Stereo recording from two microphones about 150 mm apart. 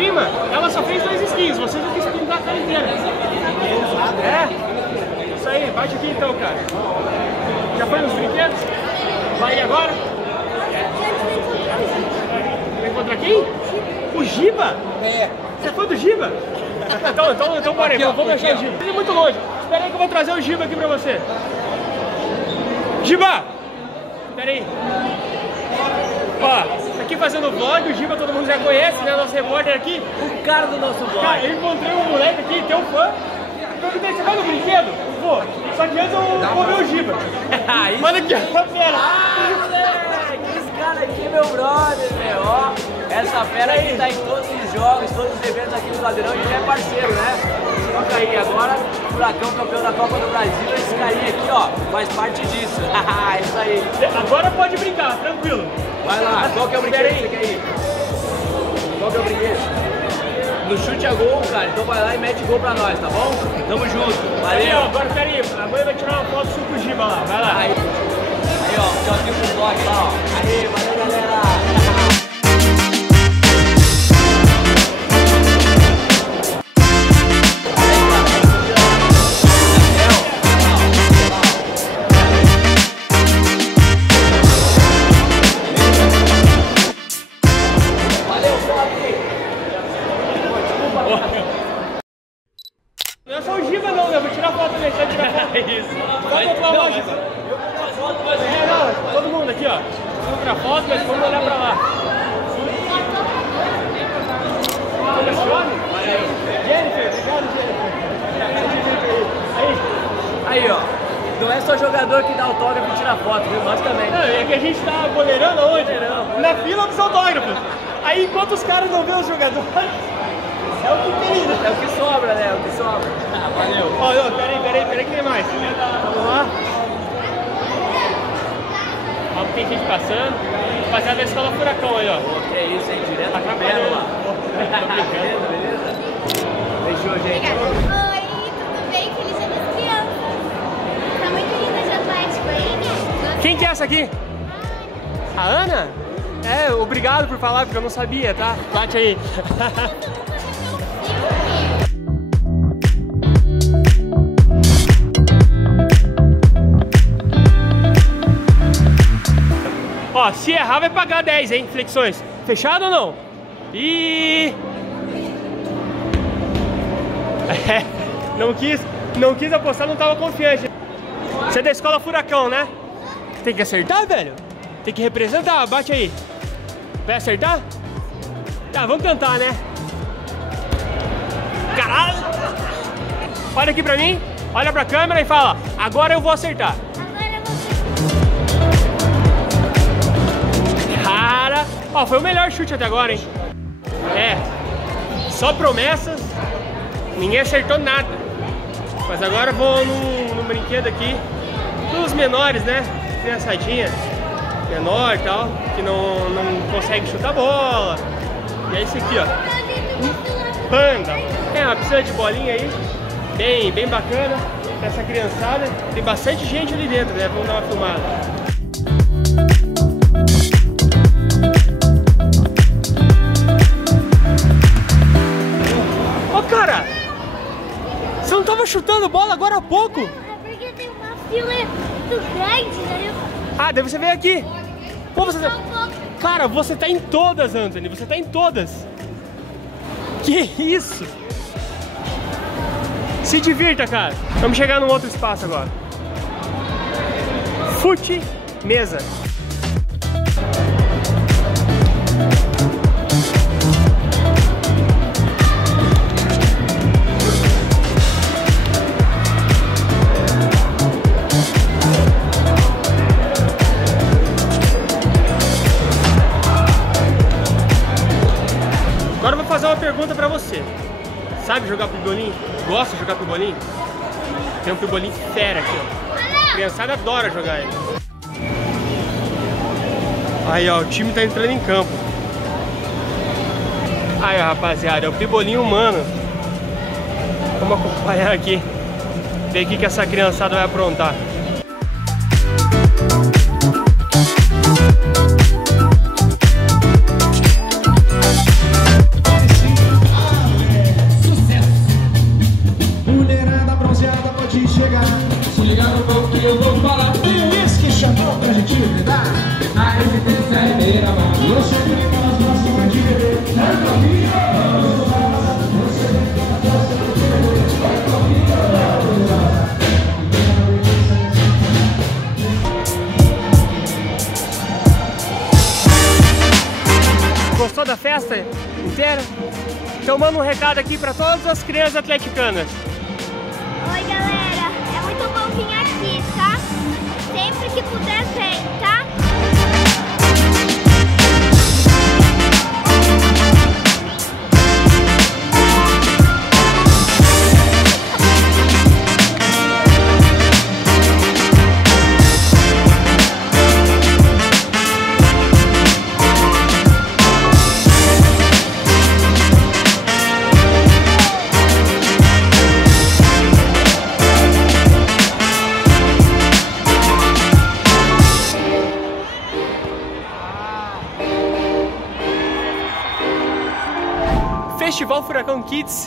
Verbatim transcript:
Prima, ela só fez dois skins, você já quis pintar a cara inteira. É? Isso aí, bate aqui então, cara. Já foi nos brinquedos? Vai ir agora? Vai encontrar quem? O Giba? É. Você foi do Giba? Então, então, então bora aí, vamos achar o Giba. Ele é muito longe. Espera aí que eu vou trazer o Giba aqui pra você. Giba! Espera aí. Ó, aqui fazendo vlog, o Giba todo mundo já conhece, né? Nosso repórter aqui. O cara do nosso vlog. Cara, eu encontrei um moleque aqui, tem um fã. Perguntei, você vai no brinquedo? Vou. Só que antes eu vou ver o Giba. Manda aqui, ó, fera. Ah, moleque, esse cara aqui é meu brother, meu. Ó, essa fera aqui tá em todos os jogos, todos os eventos aqui do Ladeirão, a gente é parceiro, né? Toca aí, agora, Furacão campeão da Copa do Brasil, esse carinha aqui, ó, faz parte disso. Isso aí. Agora pode brincar, tranquilo. Vai lá, qual que é o brinquedo que você quer ir? Qual que é o brinquedo? No chute a gol, cara, então vai lá e mete gol pra nós, tá bom? Tamo junto, valeu! Aí, ó, agora peraí, a mãe vai tirar uma foto do Suco Giba lá, vai lá! Aí, aí ó, tchauzinho pro vlog lá, ó! Aí, valeu galera! Não é só o Giba não, né? Vou tirar foto dele, só tirar foto. Isso. Qual que é a tua loja? Eu vou tirar foto, mas... É, não, todo mundo aqui, ó. Vamos tirar foto, mas vamos olhar pra lá. Olha esse nome? Jennifer, obrigado, Jennifer. Aí. Aí, ó. Não é só jogador que dá autógrafo e tira foto, viu? Nós também. Não, é que a gente tá goleirando aonde? Na fila dos autógrafos. Aí, enquanto os caras não vêem os jogadores... É o que tem, é o que sobra, né? É o que sobra. Ah, valeu. Ó, ó, peraí, peraí, peraí que tem mais. Vamos lá. Ó, tem gente passando. Rapaziada da Escola Furacão aí, ó. Pô, que é isso, hein? Direto a Pérola. Beleza, beleza? Fechou, gente. Oi, tudo bem? Feliz dia das crianças. Tá muito linda de Atlético aí, né? Quem que é essa aqui? A Ana? É, obrigado por falar, porque eu não sabia, tá? Bate aí. Ó, se errar vai pagar dez, hein? Flexões. Fechado ou não? E... É, não quis, não quis apostar, não tava confiante. Você é da Escola Furacão, né? Tem que acertar, velho? Tem que representar, bate aí. Vai acertar? Tá, vamos tentar, né? Caralho! Olha aqui pra mim, olha pra câmera e fala: agora eu vou acertar. Agora eu vou acertar. Cara, ó, foi o melhor chute até agora, hein? É, só promessas, ninguém acertou nada. Mas agora eu vou num, num brinquedo aqui dos menores, né? Criançadinha, menor e tal, que não, não consegue chutar bola. E é esse aqui, ó, um panda. É uma piscina de bolinha aí, bem, bem bacana pra essa criançada. Tem bastante gente ali dentro, né? Vamos dar uma filmada. Cara, você não tava chutando bola agora há pouco? É porque tem uma fila muito grande, né? Ah, daí você veio aqui. Pô, você... Cara, você tá em todas, Anthony. Você tá em todas. Que isso? Se divirta, cara. Vamos chegar num outro espaço agora. Fute mesa. Agora eu vou fazer uma pergunta pra você. Sabe jogar pibolim? Gosta de jogar pibolim? Tem um pibolim fera aqui, ó. A criançada adora jogar ele. Aí, ó, o time tá entrando em campo. Aí, ó, rapaziada, é o pibolim humano. Vamos acompanhar aqui, ver o que essa criançada vai aprontar. Eu vou falar, tem esse que chamou pra gente brindar. A resistência é beira, mano. Você vem com as próximas de beber. É comigo. Você vem com as próximas de beber. É comigo. Gostou da festa inteira? Então manda um recado aqui pra todas as crianças atleticanas. Oi, galera. É muito bom vir aqui, tá? Sempre que puder, vem, tá? Festival Furacão Kids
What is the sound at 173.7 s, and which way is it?
Speech, 35° left (ahead or behind).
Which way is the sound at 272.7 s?
Centre (ahead or behind).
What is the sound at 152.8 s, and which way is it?
Music, centre (ahead or behind).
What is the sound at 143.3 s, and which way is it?
Speech, 15° left (ahead or behind).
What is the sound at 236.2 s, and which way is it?
Speech, 30° left (ahead or behind).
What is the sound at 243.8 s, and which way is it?
Speech, centre (ahead or behind).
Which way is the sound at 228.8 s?
30° left (ahead or behind).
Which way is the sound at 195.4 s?
Centre (ahead or behind).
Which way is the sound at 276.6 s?
Centre (ahead or behind).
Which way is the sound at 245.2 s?
20° left (ahead or behind).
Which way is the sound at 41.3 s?
20° right (ahead or behind).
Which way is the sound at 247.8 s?
15° left (ahead or behind).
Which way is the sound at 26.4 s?
15° left (ahead or behind).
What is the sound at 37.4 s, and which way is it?
Speech, 10° left (ahead or behind).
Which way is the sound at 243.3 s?
20° left (ahead or behind).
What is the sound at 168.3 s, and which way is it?
Speech, 5° left (ahead or behind).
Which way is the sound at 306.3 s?
40° left (ahead or behind).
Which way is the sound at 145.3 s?
25° left (ahead or behind).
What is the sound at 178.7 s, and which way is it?
Speech, 40° left (ahead or behind).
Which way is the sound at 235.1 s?
25° left (ahead or behind).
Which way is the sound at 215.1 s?
Centre (ahead or behind).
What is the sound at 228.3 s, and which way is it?
Speech, 35° left (ahead or behind).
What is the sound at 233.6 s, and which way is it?
A man's voice, 20° left (ahead or behind).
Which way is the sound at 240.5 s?
20° left (ahead or behind).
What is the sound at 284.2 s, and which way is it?
Speech, 5° right (ahead or behind).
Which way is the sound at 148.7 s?
35° left (ahead or behind).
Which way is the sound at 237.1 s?
55° left (ahead or behind).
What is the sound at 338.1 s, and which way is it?
Music, centre (ahead or behind).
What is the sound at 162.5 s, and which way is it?
Speech, 20° right (ahead or behind).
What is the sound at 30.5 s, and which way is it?
Speech, 20° left (ahead or behind).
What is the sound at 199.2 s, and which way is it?
Speech, 10° left (ahead or behind).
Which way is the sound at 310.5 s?
30° right (ahead or behind).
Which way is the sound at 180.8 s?
Centre (ahead or behind).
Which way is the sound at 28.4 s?
15° right (ahead or behind).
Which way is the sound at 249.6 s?
Centre (ahead or behind).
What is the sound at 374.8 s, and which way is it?
Music, centre (ahead or behind).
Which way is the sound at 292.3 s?
Centre (ahead or behind).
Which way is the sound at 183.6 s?
15° left (ahead or behind).